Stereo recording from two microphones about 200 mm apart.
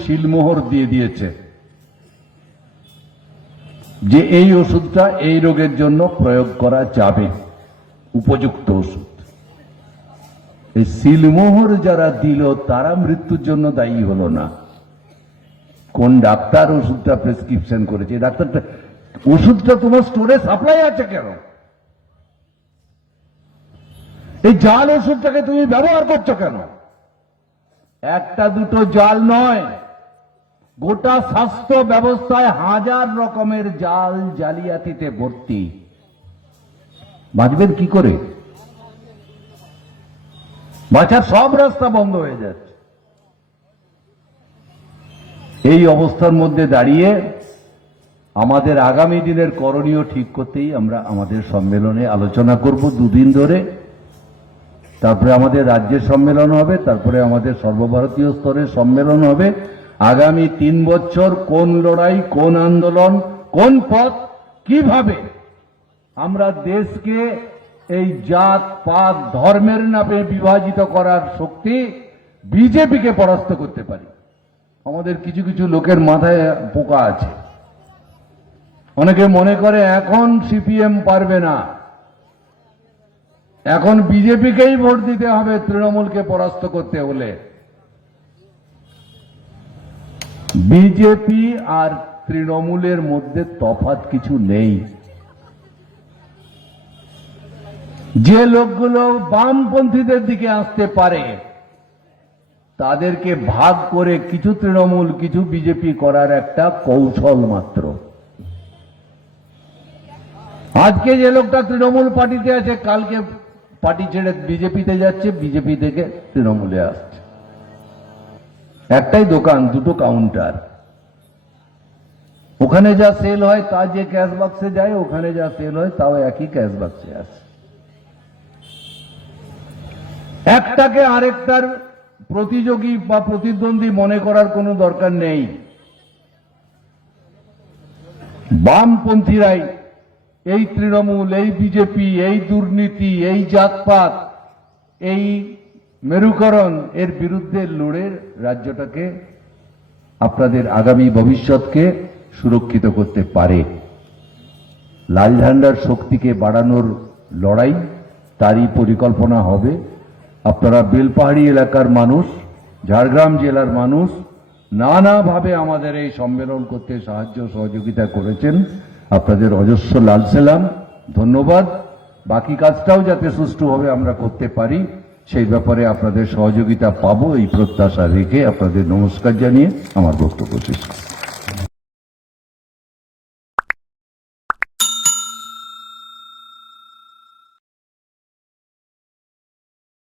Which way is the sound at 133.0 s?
40° right (ahead or behind).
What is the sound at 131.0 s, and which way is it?
A man's voice, 35° right (ahead or behind).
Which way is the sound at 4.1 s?
35° right (ahead or behind).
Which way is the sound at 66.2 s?
35° right (ahead or behind).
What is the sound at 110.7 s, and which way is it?
A man's voice, 35° right (ahead or behind).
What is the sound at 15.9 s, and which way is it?
A man's voice, 35° right (ahead or behind).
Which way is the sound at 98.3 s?
30° right (ahead or behind).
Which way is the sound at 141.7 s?
30° right (ahead or behind).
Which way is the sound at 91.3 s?
35° right (ahead or behind).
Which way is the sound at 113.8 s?
35° right (ahead or behind).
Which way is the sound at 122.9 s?
35° right (ahead or behind).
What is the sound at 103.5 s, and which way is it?
A man's voice, 30° right (ahead or behind).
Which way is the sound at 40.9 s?
35° right (ahead or behind).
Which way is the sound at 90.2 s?
50° left (ahead or behind).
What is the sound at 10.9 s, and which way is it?
A man's voice, 35° right (ahead or behind).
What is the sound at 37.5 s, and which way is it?
A man's voice, 35° right (ahead or behind).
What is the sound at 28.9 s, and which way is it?
A man's voice, 35° right (ahead or behind).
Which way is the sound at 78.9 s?
35° right (ahead or behind).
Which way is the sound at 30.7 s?
35° right (ahead or behind).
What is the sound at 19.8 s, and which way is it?
A man's voice, 35° right (ahead or behind).